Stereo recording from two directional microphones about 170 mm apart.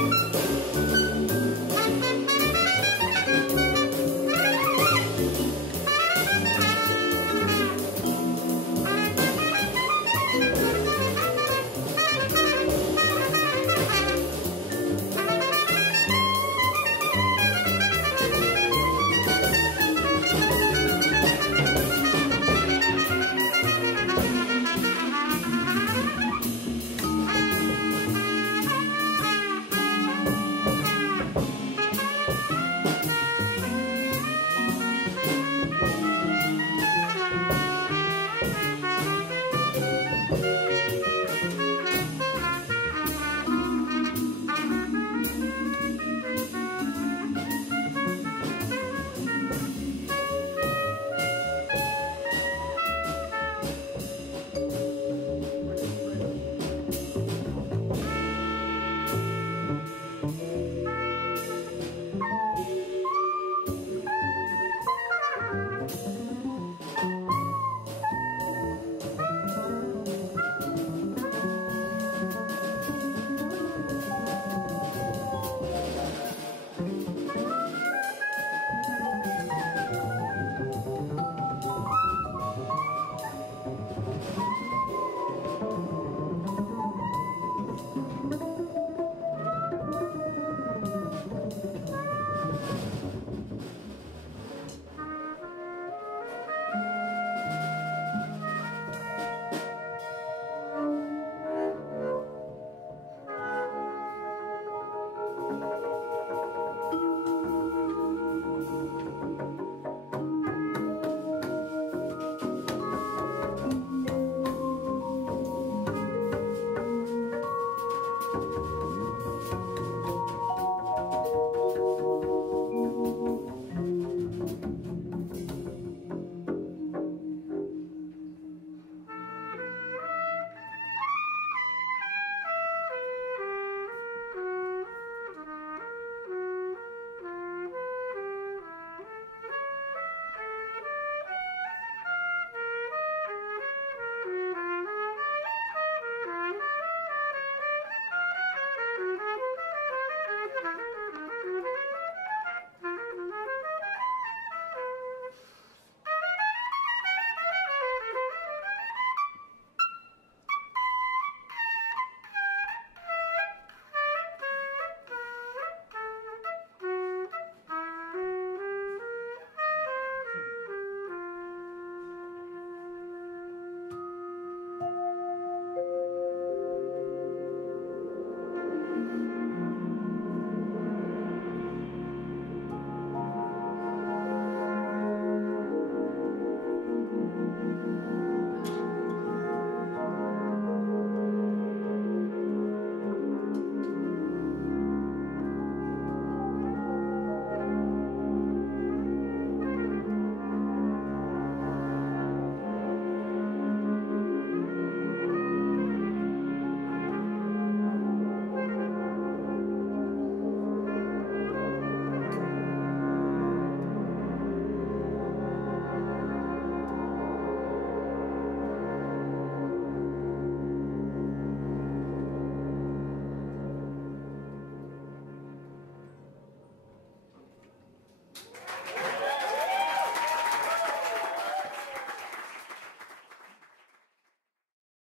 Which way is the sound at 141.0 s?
20° right (ahead or behind).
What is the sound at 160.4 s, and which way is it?
Flute, 20° right (ahead or behind).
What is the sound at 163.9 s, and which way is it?
Clarinet, 20° right (ahead or behind).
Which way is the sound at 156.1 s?
20° right (ahead or behind).